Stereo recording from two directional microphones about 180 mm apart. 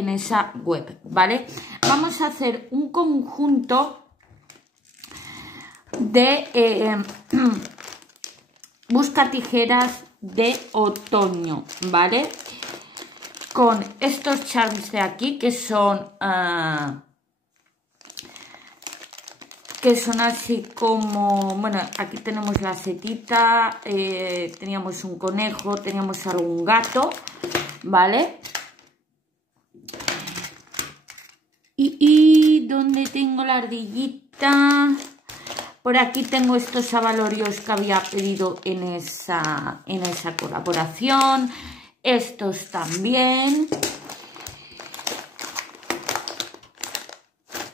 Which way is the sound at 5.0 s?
15° right (ahead or behind).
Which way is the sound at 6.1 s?
10° right (ahead or behind).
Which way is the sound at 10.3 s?
35° right (ahead or behind).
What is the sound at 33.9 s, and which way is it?
A woman's voice, 10° right (ahead or behind).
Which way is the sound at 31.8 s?
45° right (ahead or behind).